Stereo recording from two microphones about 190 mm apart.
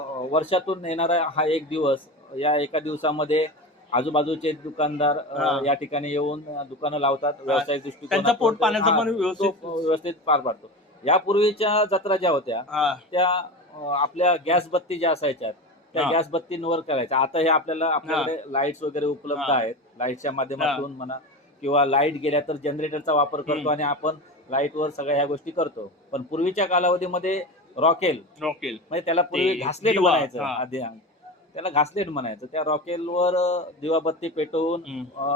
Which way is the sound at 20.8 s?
40° left (ahead or behind).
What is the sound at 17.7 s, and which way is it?
A man's voice, 35° left (ahead or behind).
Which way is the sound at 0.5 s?
35° left (ahead or behind).